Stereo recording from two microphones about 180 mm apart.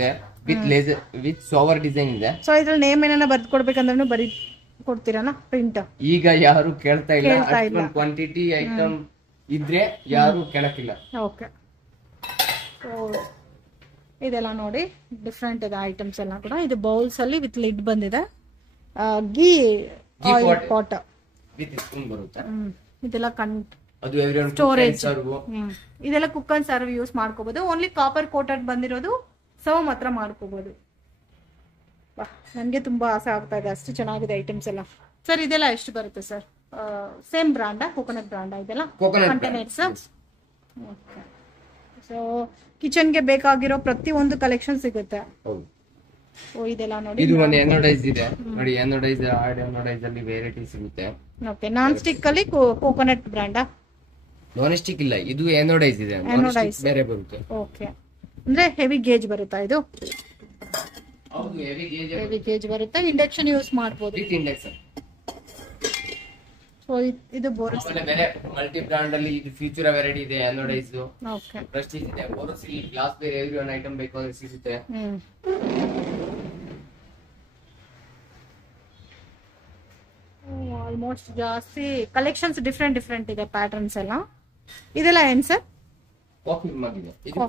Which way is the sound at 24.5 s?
10° right (ahead or behind).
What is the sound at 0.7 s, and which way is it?
Speech, 50° right (ahead or behind).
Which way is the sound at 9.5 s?
40° right (ahead or behind).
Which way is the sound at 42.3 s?
Centre (ahead or behind).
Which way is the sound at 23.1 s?
20° right (ahead or behind).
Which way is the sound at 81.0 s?
10° right (ahead or behind).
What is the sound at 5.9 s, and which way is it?
Speech, 50° right (ahead or behind).